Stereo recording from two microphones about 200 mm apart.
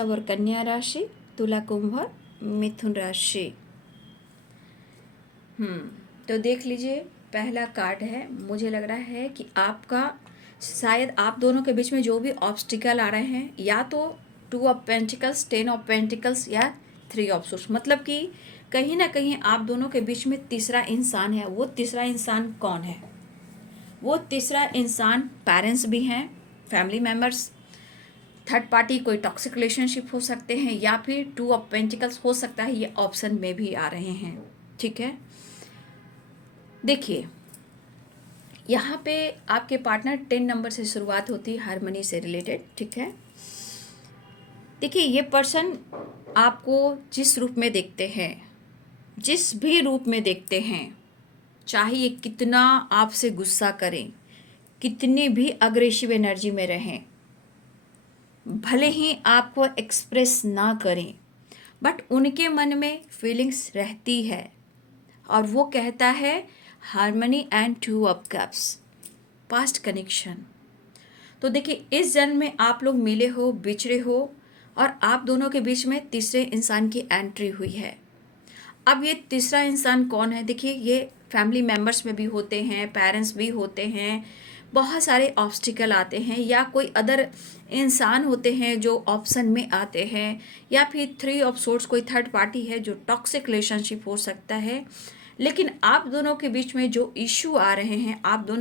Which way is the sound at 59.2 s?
40° left (ahead or behind).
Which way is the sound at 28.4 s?
60° left (ahead or behind).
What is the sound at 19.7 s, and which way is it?
Speech, 45° left (ahead or behind).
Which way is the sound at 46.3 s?
50° left (ahead or behind).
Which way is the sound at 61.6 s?
50° left (ahead or behind).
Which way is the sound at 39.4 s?
50° left (ahead or behind).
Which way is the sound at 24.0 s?
30° left (ahead or behind).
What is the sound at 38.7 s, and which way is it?
A woman's voice, 45° left (ahead or behind).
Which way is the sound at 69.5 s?
50° left (ahead or behind).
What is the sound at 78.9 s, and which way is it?
A woman's voice, 45° left (ahead or behind).